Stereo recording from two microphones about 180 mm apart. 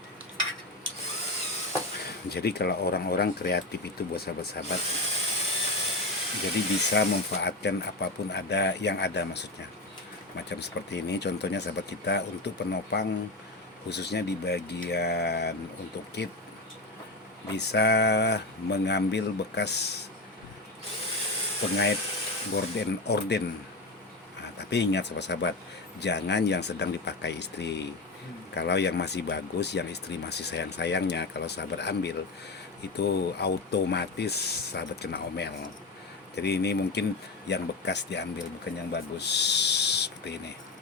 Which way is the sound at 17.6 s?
70° left (ahead or behind).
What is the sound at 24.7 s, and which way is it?
Speech, 70° left (ahead or behind).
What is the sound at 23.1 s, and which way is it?
Speech, 70° left (ahead or behind).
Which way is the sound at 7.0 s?
70° left (ahead or behind).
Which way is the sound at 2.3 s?
65° left (ahead or behind).